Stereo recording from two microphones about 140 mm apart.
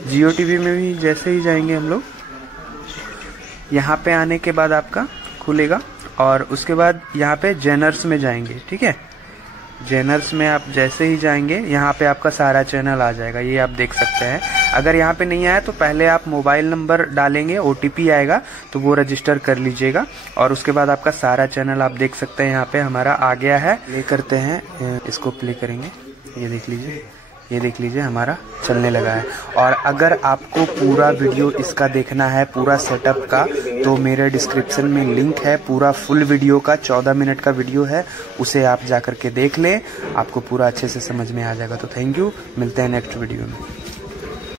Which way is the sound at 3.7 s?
10° right (ahead or behind).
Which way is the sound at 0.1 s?
10° right (ahead or behind).